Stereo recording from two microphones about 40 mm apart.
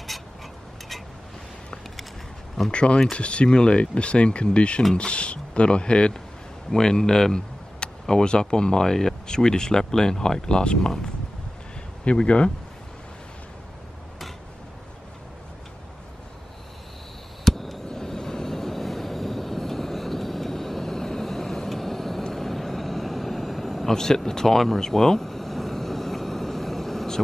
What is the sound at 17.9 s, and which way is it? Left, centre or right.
Vehicle, centre.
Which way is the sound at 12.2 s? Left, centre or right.
Left.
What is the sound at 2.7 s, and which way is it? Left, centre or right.
Speech, left.